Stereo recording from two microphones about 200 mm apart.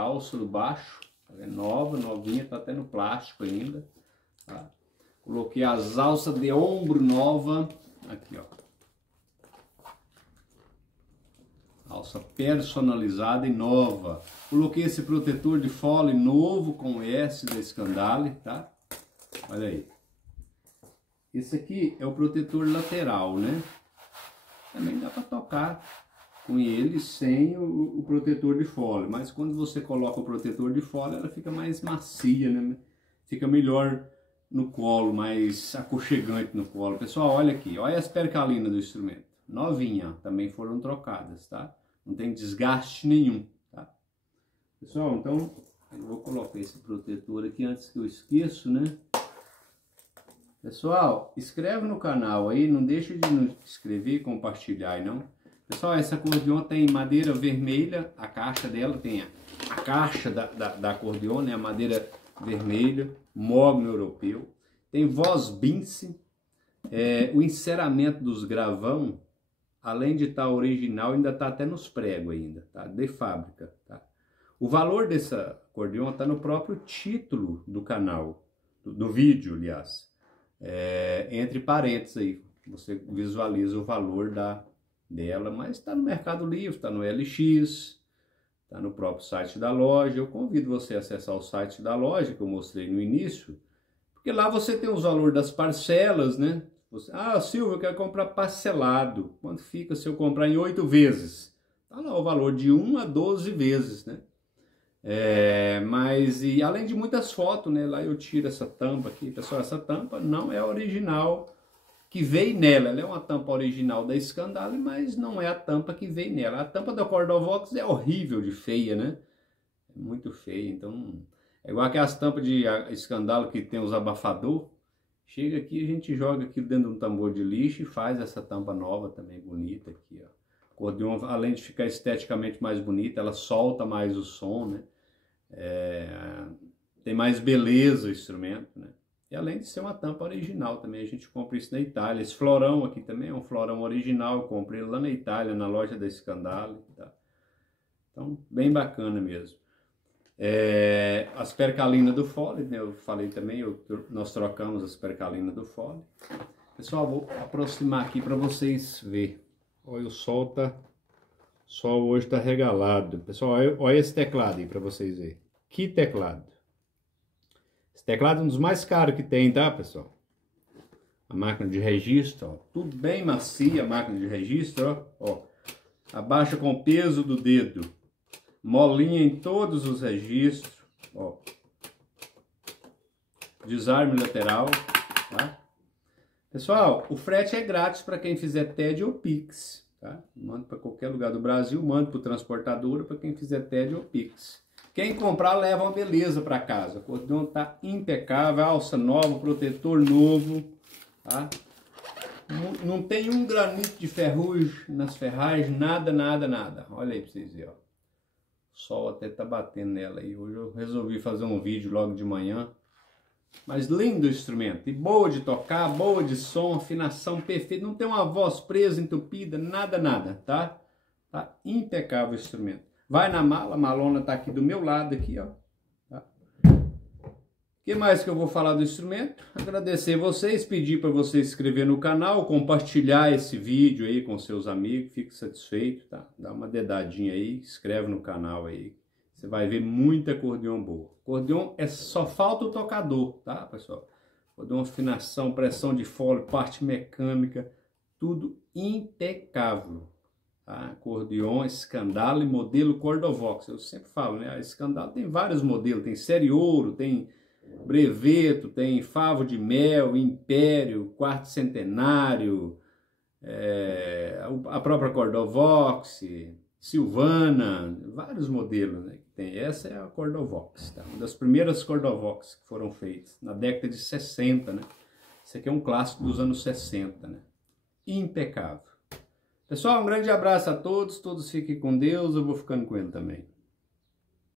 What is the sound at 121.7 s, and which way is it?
Speech, centre (ahead or behind).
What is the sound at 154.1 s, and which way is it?
Speech, centre (ahead or behind).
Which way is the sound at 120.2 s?
Centre (ahead or behind).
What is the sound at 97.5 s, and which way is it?
Speech, centre (ahead or behind).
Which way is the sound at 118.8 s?
Centre (ahead or behind).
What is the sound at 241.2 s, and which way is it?
Speech, centre (ahead or behind).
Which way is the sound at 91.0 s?
Centre (ahead or behind).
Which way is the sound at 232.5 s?
Centre (ahead or behind).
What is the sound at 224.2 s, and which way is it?
Speech, 20° right (ahead or behind).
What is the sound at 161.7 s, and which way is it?
Speech, centre (ahead or behind).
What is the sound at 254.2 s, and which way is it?
Speech, centre (ahead or behind).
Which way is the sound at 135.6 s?
Centre (ahead or behind).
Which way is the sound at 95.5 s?
Centre (ahead or behind).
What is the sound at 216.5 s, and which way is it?
Speech, 5° left (ahead or behind).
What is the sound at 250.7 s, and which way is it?
Speech, centre (ahead or behind).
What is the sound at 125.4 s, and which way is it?
Speech, centre (ahead or behind).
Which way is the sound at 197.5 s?
Centre (ahead or behind).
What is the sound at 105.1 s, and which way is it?
Speech, centre (ahead or behind).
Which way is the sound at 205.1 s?
Centre (ahead or behind).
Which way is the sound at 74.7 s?
Centre (ahead or behind).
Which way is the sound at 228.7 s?
25° right (ahead or behind).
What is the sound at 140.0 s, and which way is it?
Speech, centre (ahead or behind).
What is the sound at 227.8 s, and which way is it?
Speech, centre (ahead or behind).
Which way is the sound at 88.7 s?
Centre (ahead or behind).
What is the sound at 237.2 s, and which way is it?
Speech, centre (ahead or behind).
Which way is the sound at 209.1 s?
Centre (ahead or behind).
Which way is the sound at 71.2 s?
Centre (ahead or behind).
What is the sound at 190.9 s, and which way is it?
Speech, centre (ahead or behind).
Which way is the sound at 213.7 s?
Centre (ahead or behind).